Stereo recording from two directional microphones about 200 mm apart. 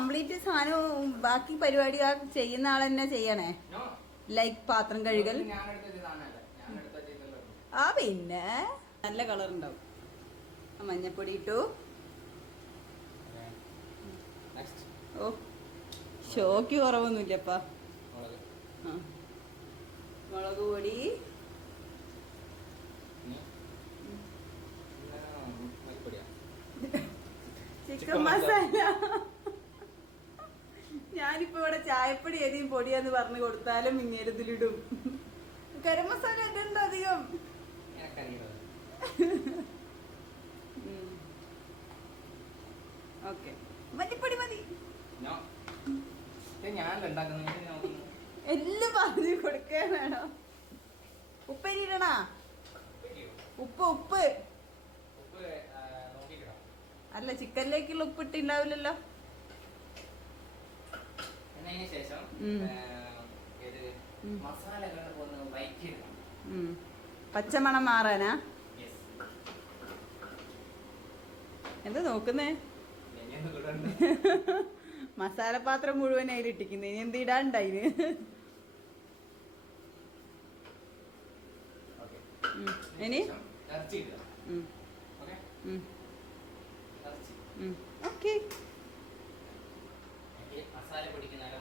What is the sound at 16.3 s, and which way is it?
Speech, 25° right (ahead or behind).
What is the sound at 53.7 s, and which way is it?
A woman's voice, 20° right (ahead or behind).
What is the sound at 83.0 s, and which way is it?
Speech, centre (ahead or behind).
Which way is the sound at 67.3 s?
10° right (ahead or behind).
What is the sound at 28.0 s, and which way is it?
A woman's voice, 10° right (ahead or behind).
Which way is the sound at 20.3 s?
10° right (ahead or behind).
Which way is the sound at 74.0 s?
10° right (ahead or behind).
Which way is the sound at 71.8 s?
Centre (ahead or behind).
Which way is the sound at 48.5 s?
20° right (ahead or behind).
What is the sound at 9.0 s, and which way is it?
A woman's voice, 30° right (ahead or behind).